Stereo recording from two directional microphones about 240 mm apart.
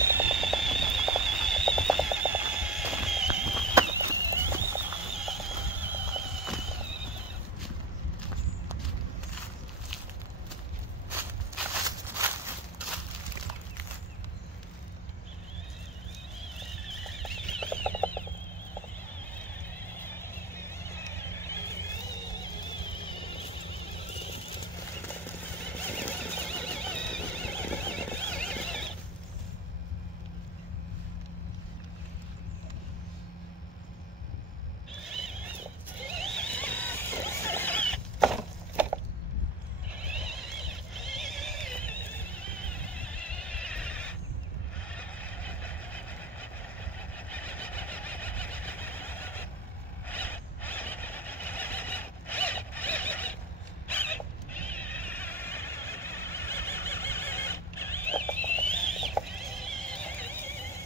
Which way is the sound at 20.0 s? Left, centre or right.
Centre.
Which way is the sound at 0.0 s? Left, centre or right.
Centre.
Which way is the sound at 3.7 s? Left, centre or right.
Centre.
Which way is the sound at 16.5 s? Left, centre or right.
Centre.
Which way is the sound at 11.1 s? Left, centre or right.
Centre.